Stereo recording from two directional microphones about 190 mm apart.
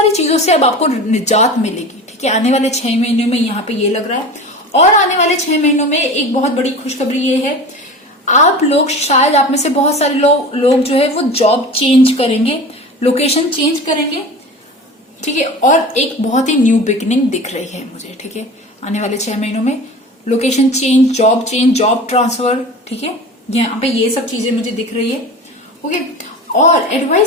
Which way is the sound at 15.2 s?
40° left (ahead or behind).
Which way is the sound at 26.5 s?
40° left (ahead or behind).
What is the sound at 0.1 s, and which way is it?
A woman's voice, 35° left (ahead or behind).